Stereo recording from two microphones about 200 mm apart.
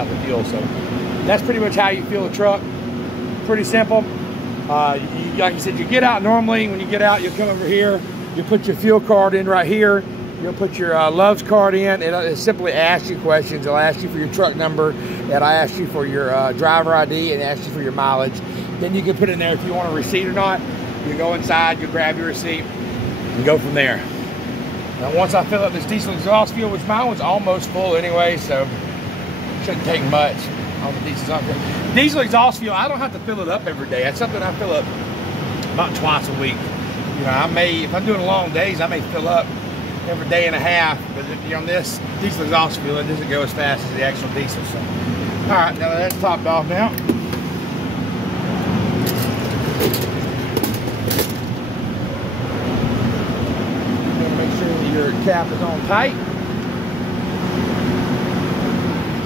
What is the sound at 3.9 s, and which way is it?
Speech, 10° left (ahead or behind).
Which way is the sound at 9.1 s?
Centre (ahead or behind).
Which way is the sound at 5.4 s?
5° left (ahead or behind).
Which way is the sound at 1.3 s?
10° left (ahead or behind).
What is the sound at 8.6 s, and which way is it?
Speech, 15° right (ahead or behind).